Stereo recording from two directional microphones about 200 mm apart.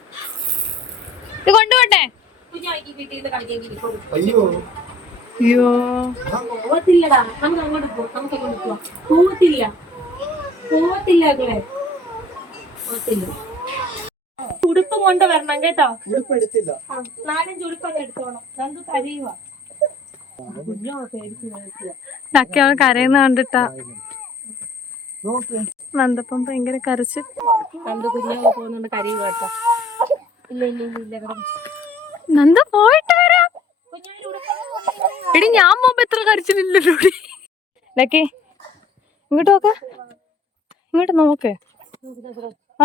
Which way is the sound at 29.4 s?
5° right (ahead or behind).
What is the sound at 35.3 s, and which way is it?
A woman's voice, 5° right (ahead or behind).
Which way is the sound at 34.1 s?
25° right (ahead or behind).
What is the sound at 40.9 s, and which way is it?
A woman's voice, 5° right (ahead or behind).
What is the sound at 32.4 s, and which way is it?
Speech, centre (ahead or behind).